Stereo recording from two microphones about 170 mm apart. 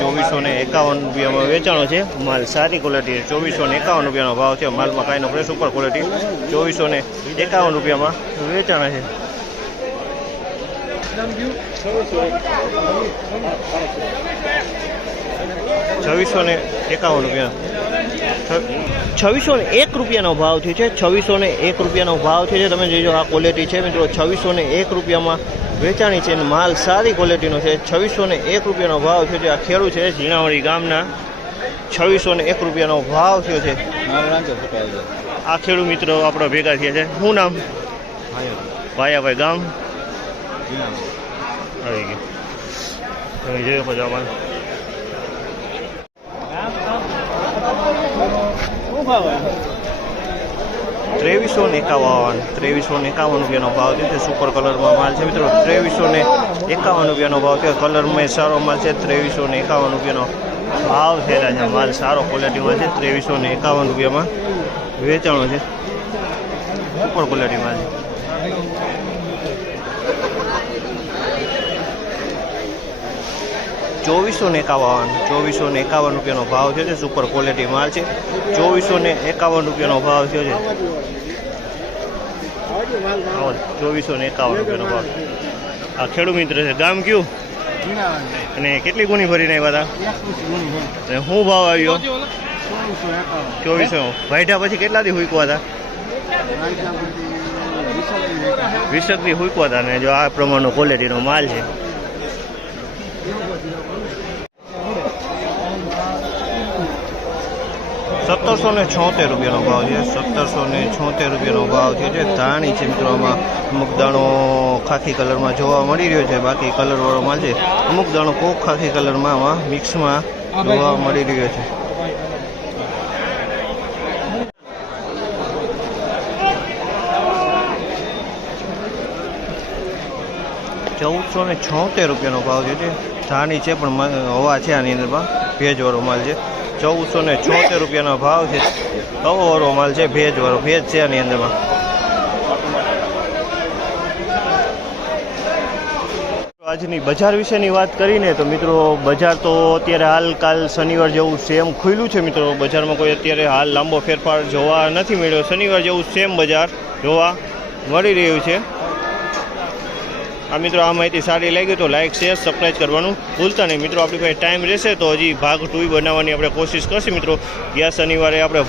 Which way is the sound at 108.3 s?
5° right (ahead or behind).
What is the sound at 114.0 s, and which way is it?
A man's voice, centre (ahead or behind).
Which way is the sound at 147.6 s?
5° right (ahead or behind).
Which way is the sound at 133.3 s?
Centre (ahead or behind).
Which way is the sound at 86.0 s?
5° right (ahead or behind).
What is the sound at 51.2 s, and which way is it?
Speech, centre (ahead or behind).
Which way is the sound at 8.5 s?
20° right (ahead or behind).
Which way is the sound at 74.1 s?
Centre (ahead or behind).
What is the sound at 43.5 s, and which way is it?
Speech, 15° right (ahead or behind).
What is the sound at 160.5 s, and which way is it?
Speech, 5° left (ahead or behind).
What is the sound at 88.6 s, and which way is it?
Speech, 10° right (ahead or behind).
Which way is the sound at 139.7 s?
5° right (ahead or behind).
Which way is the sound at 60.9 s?
5° right (ahead or behind).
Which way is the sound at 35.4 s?
Centre (ahead or behind).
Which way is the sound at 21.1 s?
10° right (ahead or behind).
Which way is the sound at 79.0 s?
Centre (ahead or behind).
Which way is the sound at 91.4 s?
5° right (ahead or behind).